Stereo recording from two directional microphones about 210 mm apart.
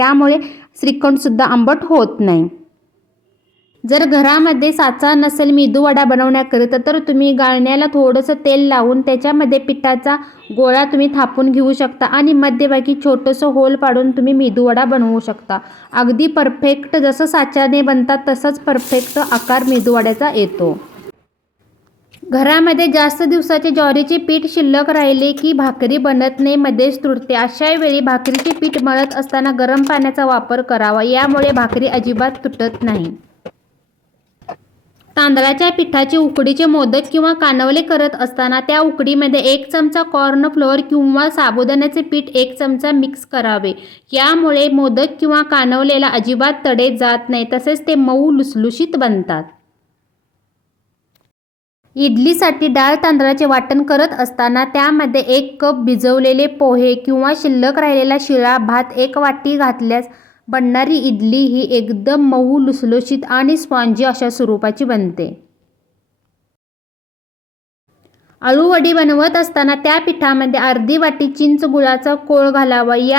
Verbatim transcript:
त्यामुळे श्रीखंडसुद्धा आंबट होत नाही। जर घरामध्ये साचा नसेल मेदूवडा बनवण्याकरिता तर तुम्ही गाळण्याला थोडंसं तेल लावून त्याच्यामध्ये पिठाचा गोळा तुम्ही थापून घेऊ शकता आणि मध्यभागी छोटंसं होल पाडून तुम्ही मेदूवडा बनवू शकता। अगदी परफेक्ट जसं साच्याने बनतात तसंच परफेक्ट आकार मेदूवड्याचा येतो। घरामध्ये जास्त दिवसाचे ज्वारीचे पीठ शिल्लक राहिले की भाकरी बनत नाही, मध्येच तुटते। अशा वेळी भाकरीचे पीठ मळत असताना गरम पाण्याचा वापर करावा, यामुळे भाकरी अजिबात तुटत नाही। तांदळाच्या पिठाचे उकडीचे मोदक किंवा कानवले करत असताना त्या उकडीमध्ये एक चमचा कॉर्न फ्लोअर किंवा साबुदाण्याचे पीठ एक चमचा मिक्स करावे, यामुळे मोदक किंवा कानवलेला अजिबात तडे जात नाही, तसेच ते मऊ लुसलुशीत बनतात। इडलीसाठी डाळ तांदळाचे वाटण करत असताना त्यामध्ये एक कप भिजवलेले पोहे किंवा शिल्लक राहिलेला शिळा भात एक वाटी घातल्यास बनणारी इडली ही एकदम मऊ लुसलुशीत आणि स्पॉन्जी अशा स्वरूपाची बनते। अळूवडी बनवत असताना त्या पिठामध्ये अर्धी वाटी चिंच गुळाचा कोळ घालावा, या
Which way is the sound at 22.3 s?
15° left (ahead or behind).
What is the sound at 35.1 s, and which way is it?
A woman's voice, 20° left (ahead or behind).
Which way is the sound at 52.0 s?
15° left (ahead or behind).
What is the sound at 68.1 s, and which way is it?
A woman's voice, 15° left (ahead or behind).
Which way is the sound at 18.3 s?
15° left (ahead or behind).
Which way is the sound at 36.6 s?
15° left (ahead or behind).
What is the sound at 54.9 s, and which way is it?
A woman's voice, 15° left (ahead or behind).